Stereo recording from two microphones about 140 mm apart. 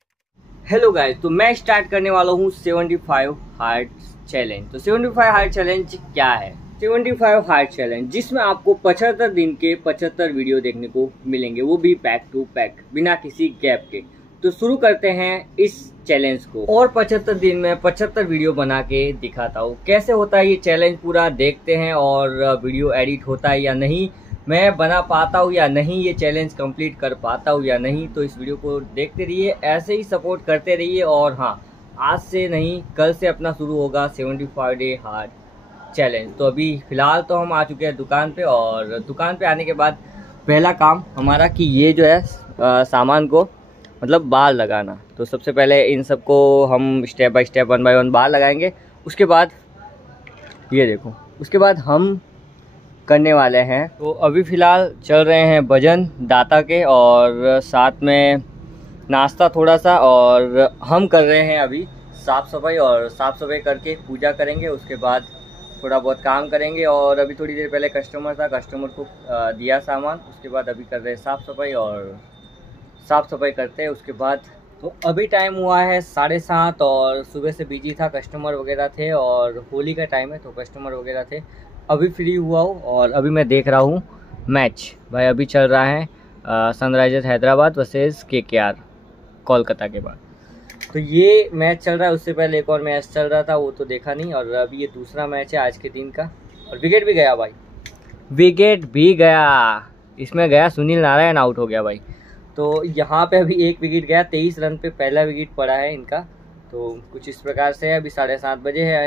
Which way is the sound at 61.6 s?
30° right (ahead or behind).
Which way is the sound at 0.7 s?
10° right (ahead or behind).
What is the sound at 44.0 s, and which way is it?
Speech, 5° right (ahead or behind).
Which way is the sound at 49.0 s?
5° left (ahead or behind).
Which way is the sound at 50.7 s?
15° left (ahead or behind).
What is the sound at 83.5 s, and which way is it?
Speech, 15° left (ahead or behind).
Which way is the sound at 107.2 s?
25° right (ahead or behind).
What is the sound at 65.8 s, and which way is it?
Speech, 20° right (ahead or behind).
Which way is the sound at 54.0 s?
5° right (ahead or behind).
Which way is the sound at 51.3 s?
25° left (ahead or behind).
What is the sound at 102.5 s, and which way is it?
Speech, 30° right (ahead or behind).